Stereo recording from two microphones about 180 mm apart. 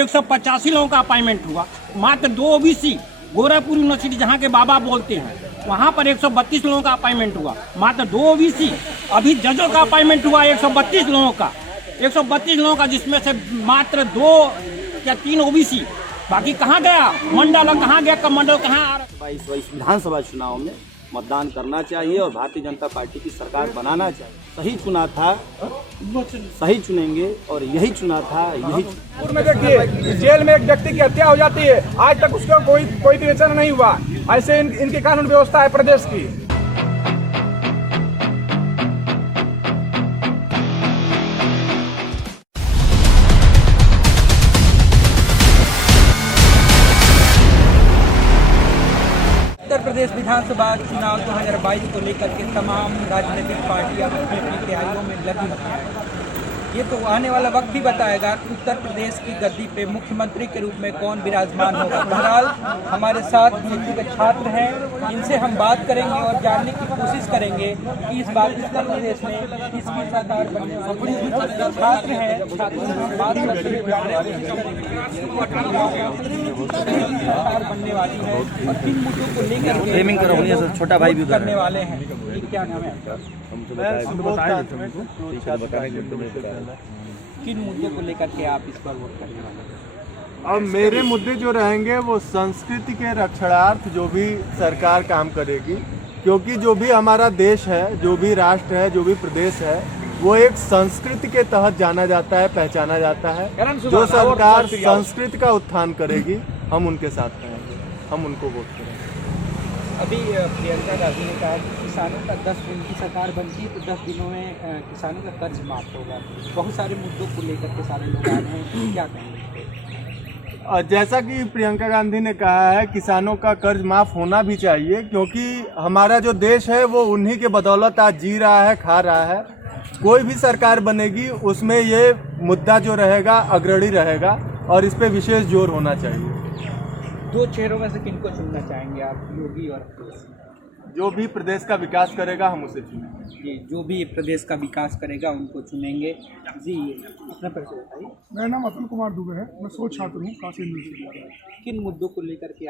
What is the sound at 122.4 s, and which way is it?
A man's voice, 25° right (ahead or behind).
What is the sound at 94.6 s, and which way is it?
Speech, 20° right (ahead or behind).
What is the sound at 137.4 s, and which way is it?
Speech, 60° right (ahead or behind).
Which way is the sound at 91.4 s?
5° right (ahead or behind).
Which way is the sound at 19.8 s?
30° right (ahead or behind).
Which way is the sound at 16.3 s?
20° right (ahead or behind).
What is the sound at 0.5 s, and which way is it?
A man's voice, 15° right (ahead or behind).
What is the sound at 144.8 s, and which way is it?
Speech, 50° right (ahead or behind).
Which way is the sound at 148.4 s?
40° right (ahead or behind).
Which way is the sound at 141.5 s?
Centre (ahead or behind).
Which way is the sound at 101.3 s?
25° right (ahead or behind).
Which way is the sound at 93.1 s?
20° right (ahead or behind).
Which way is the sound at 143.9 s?
70° right (ahead or behind).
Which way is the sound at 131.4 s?
20° right (ahead or behind).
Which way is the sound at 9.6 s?
15° right (ahead or behind).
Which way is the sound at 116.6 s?
30° right (ahead or behind).